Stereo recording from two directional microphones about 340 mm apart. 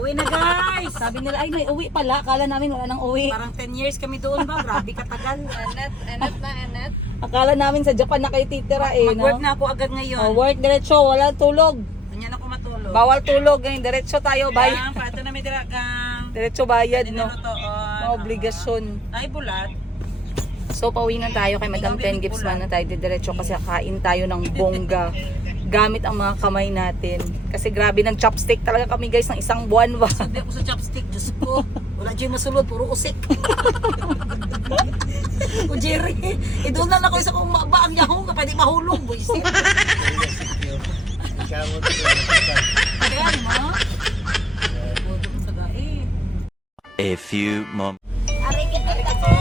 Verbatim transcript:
Uwi na guys! Sabi nila, ay may uwi pala. Akala namin wala nang uwi. Parang ten years kami doon ba? Grabe katagal. Anet, anet na, anet. Akala namin sa Japan na kayo titira eh. Mag-work no? na ako agad ngayon. Oh, work diretso, wala tulog. Ganyan ako matulog. Bawal tulog. Ngayon, diretso tayo. Bayad. Yan, pato na may diragang. Diretso bayad, no? Oh, obligasyon. Ay, bulat. So, pauwi na tayo kay Madam Ten Gibbs man na tayo. Diretso kasi kain tayo ng bongga. Gamit ang mga kamay natin. Kasi grabe ng chopstick talaga kami guys ng isang buwan ba. Sabi ako sa chopstick, Diyos ko. Wala dyan masulod, puro usik. O Jerry, idol na ako isa kong baang yahong ka, pwede mahulog, boys. Ayan mo. A few moments.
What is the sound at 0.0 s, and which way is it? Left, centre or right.
Speech, centre.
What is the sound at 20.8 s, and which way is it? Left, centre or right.
Speech, centre.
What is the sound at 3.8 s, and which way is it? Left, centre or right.
Speech, centre.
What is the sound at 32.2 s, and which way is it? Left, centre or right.
Speech, centre.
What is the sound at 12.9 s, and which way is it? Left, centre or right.
Speech, centre.